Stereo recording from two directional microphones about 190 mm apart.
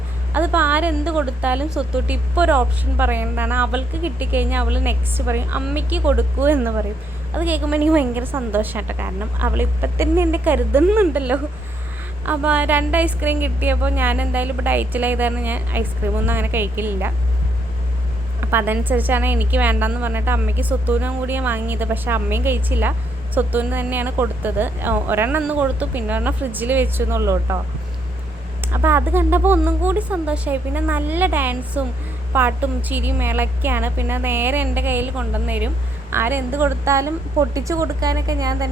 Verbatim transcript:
അതിപ്പോൾ ആരെന്ത് കൊടുത്താലും സ്വത്തൂട്ടി ഇപ്പോൾ ഒരു ഓപ്ഷൻ പറയേണ്ടതാണ്. അവൾക്ക് കിട്ടിക്കഴിഞ്ഞാൽ അവൾ നെക്സ്റ്റ് പറയും അമ്മയ്ക്ക് കൊടുക്കൂ എന്ന് പറയും. അത് കേൾക്കുമ്പോൾ എനിക്ക് ഭയങ്കര സന്തോഷമായിട്ടോ, കാരണം അവളിപ്പം തന്നെ എന്നെ കരുതുന്നുണ്ടല്ലോ. അപ്പോൾ രണ്ട് ഐസ്ക്രീം കിട്ടിയപ്പോൾ ഞാൻ എന്തായാലും ഇപ്പോൾ ഡയറ്റിലായതാണ്, ഞാൻ ഐസ്ക്രീമൊന്നും അങ്ങനെ കഴിക്കലില്ല. അപ്പോൾ അതനുസരിച്ചാണ് എനിക്ക് വേണ്ടെന്ന് പറഞ്ഞിട്ട് അമ്മയ്ക്ക് സ്വത്തൂനും കൂടി ഞാൻ വാങ്ങിയത്. പക്ഷേ അമ്മയും കഴിച്ചില്ല, സ്വത്തൂന് തന്നെയാണ് കൊടുത്തത്. ഒരെണ്ണം അന്ന് കൊടുത്തു, പിന്നെ ഒരെണ്ണം ഫ്രിഡ്ജിൽ വെച്ചു എന്നുള്ളൂ കേട്ടോ. അപ്പോൾ അത് കണ്ടപ്പോൾ ഒന്നും കൂടി സന്തോഷമായി. പിന്നെ നല്ല ഡാൻസും പാട്ടും ചിരിയും മേളൊക്കെയാണ്. പിന്നെ നേരെ എൻ്റെ കയ്യിൽ കൊണ്ടുവന്ന് തരും. ആരെന്ത് കൊടുത്താലും പൊട്ടിച്ചു കൊടുക്കാനൊക്കെ ഞാൻ തന്നെ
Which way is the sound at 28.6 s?
10° right (ahead or behind).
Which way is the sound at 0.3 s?
10° right (ahead or behind).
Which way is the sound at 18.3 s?
10° right (ahead or behind).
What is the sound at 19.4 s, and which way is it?
Speech, 10° right (ahead or behind).